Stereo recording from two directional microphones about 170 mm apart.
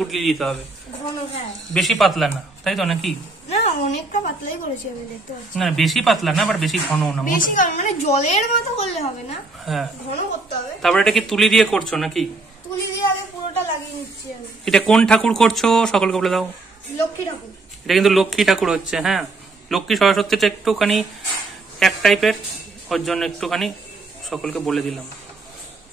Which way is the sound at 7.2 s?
50° left (ahead or behind).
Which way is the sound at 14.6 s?
5° left (ahead or behind).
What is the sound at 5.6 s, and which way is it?
Speech, centre (ahead or behind).